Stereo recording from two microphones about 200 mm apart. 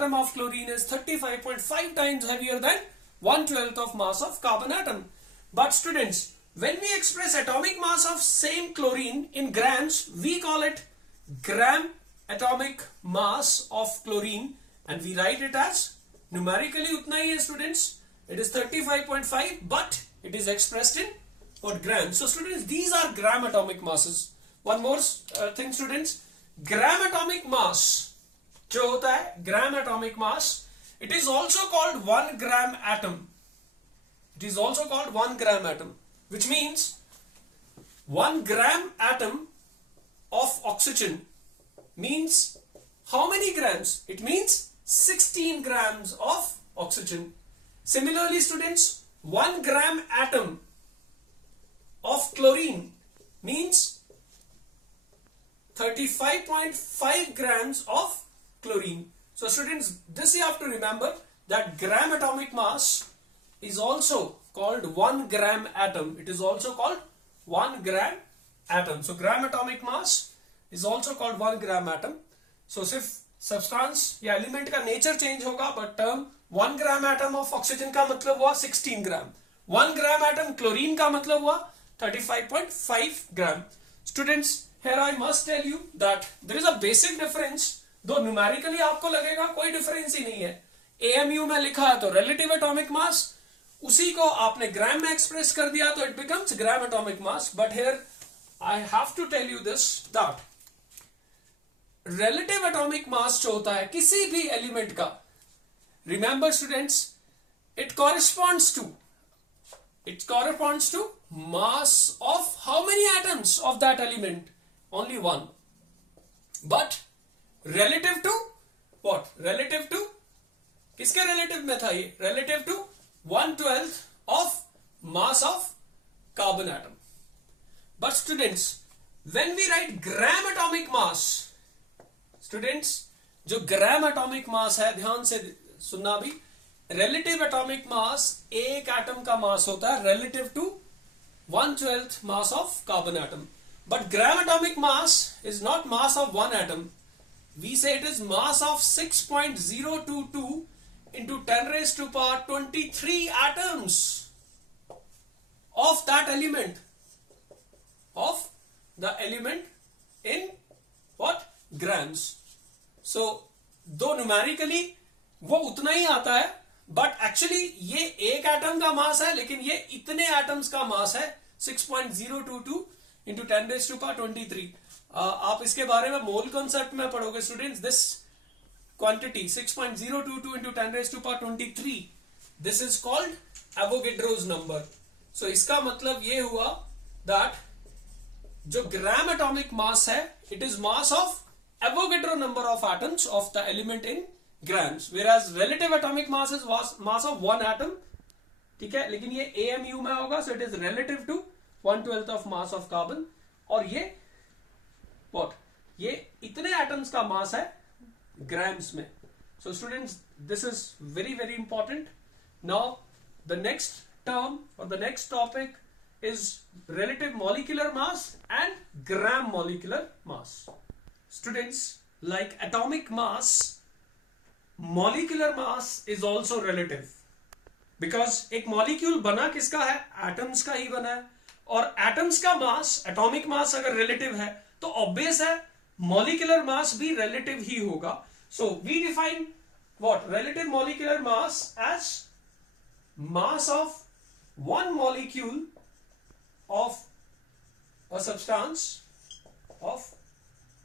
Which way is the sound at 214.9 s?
10° right (ahead or behind).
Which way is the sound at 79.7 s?
15° left (ahead or behind).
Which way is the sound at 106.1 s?
10° right (ahead or behind).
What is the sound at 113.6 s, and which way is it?
Speech, 20° right (ahead or behind).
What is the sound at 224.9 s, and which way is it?
Speech, 5° left (ahead or behind).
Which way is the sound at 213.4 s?
10° right (ahead or behind).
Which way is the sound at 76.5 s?
15° left (ahead or behind).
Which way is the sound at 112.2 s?
5° right (ahead or behind).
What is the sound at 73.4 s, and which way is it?
Speech, 10° left (ahead or behind).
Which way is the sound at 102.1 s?
Centre (ahead or behind).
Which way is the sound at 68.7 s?
10° left (ahead or behind).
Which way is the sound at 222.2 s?
Centre (ahead or behind).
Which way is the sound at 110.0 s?
10° right (ahead or behind).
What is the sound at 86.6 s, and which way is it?
Speech, 5° right (ahead or behind).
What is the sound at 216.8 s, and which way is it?
Speech, 10° right (ahead or behind).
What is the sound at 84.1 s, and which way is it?
Speech, 5° left (ahead or behind).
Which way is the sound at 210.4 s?
10° right (ahead or behind).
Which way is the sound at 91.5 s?
5° right (ahead or behind).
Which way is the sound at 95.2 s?
5° left (ahead or behind).